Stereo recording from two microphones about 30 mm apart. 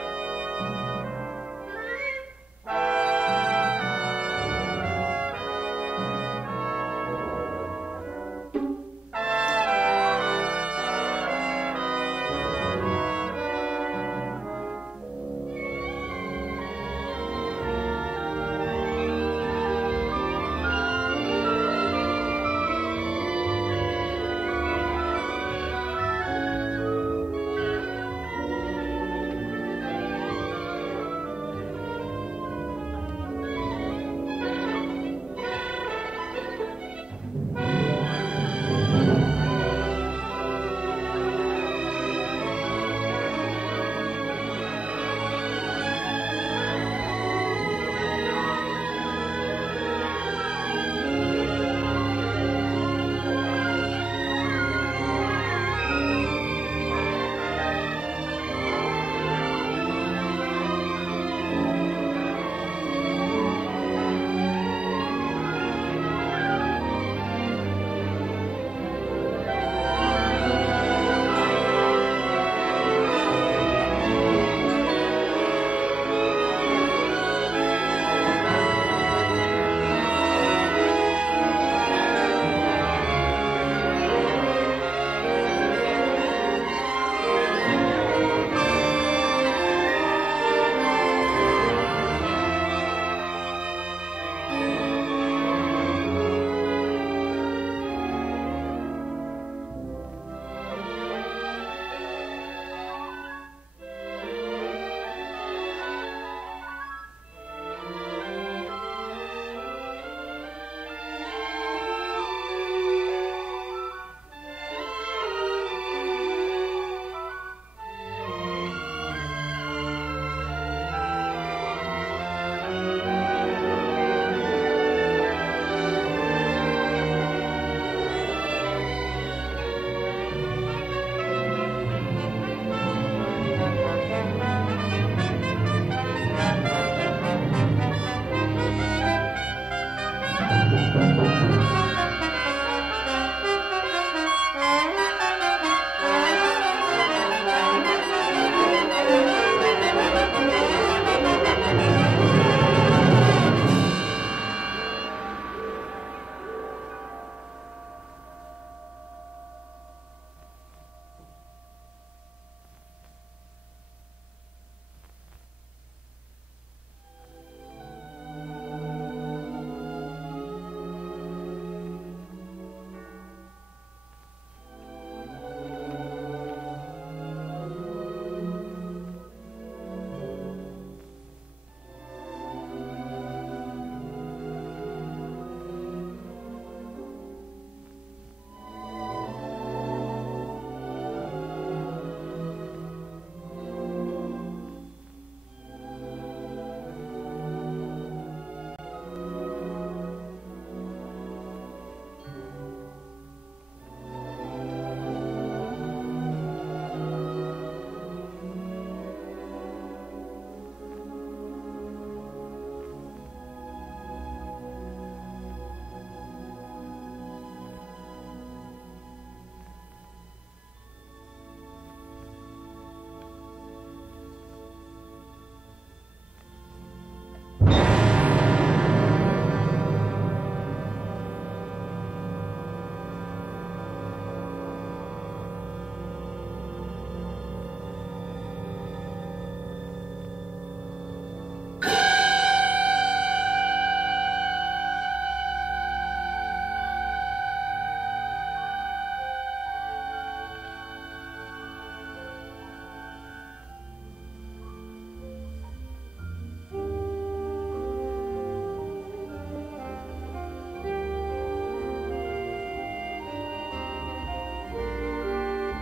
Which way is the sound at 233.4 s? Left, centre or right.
Right.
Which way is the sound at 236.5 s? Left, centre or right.
Right.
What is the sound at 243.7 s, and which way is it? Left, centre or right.
Music, right.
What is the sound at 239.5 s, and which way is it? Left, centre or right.
Music, right.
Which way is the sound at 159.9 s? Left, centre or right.
Right.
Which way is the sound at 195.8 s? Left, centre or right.
Right.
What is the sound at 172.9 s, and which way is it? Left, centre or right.
Church bell, right.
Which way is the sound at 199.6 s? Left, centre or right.
Right.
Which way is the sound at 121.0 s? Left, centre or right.
Right.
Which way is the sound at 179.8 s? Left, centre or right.
Right.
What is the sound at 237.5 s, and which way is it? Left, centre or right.
Music, right.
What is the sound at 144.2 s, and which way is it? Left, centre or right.
Music, right.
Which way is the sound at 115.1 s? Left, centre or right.
Right.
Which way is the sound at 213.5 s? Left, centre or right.
Right.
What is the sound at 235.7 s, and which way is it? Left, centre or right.
Music, right.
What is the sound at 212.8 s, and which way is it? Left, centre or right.
Music, right.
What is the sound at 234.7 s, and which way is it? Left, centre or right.
Music, right.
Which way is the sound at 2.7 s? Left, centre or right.
Right.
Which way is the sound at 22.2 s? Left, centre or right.
Right.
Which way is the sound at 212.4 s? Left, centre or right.
Right.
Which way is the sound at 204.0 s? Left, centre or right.
Right.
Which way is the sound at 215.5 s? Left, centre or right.
Right.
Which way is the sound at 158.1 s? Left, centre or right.
Right.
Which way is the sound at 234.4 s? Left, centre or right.
Right.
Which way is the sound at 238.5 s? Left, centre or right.
Right.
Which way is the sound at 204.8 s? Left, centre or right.
Right.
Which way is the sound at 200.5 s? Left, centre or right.
Right.